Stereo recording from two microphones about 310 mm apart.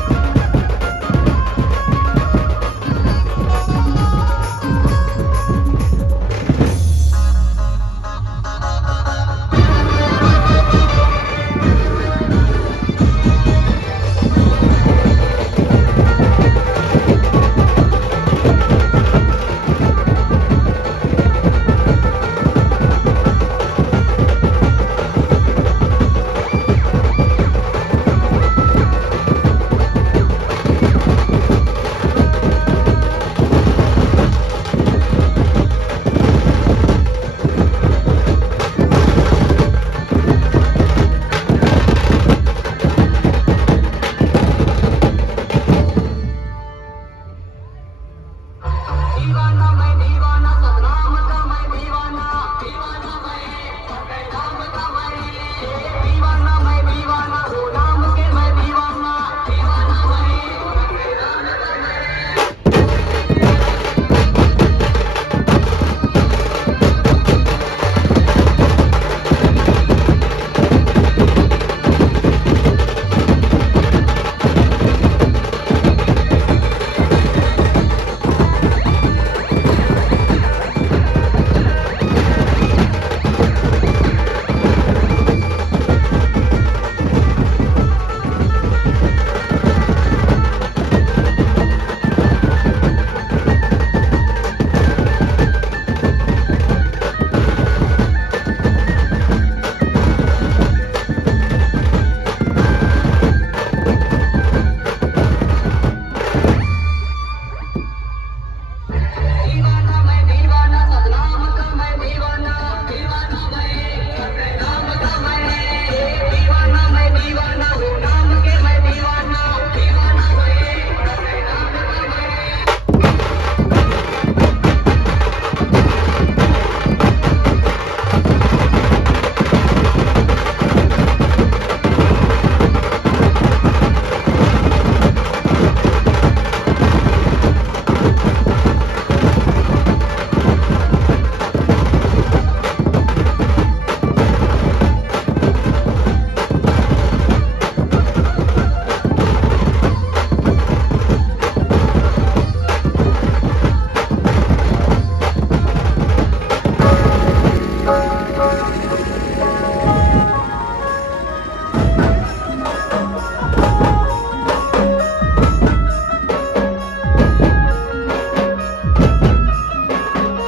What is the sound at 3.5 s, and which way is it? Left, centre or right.
Music, centre.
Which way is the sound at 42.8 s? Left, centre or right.
Centre.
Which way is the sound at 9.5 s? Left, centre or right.
Centre.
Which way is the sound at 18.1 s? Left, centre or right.
Centre.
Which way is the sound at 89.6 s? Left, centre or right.
Centre.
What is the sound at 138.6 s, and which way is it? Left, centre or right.
Music, centre.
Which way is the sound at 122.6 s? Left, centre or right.
Centre.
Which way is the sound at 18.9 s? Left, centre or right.
Left.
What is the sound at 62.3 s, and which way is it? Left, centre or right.
Music, centre.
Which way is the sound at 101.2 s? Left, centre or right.
Centre.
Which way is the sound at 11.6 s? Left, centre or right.
Centre.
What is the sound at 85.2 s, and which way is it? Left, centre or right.
Music, centre.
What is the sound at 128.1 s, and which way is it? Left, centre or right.
Music, centre.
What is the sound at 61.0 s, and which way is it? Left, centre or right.
Music, left.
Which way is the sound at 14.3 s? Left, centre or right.
Left.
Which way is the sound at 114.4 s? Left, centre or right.
Left.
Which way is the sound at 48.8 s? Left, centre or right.
Centre.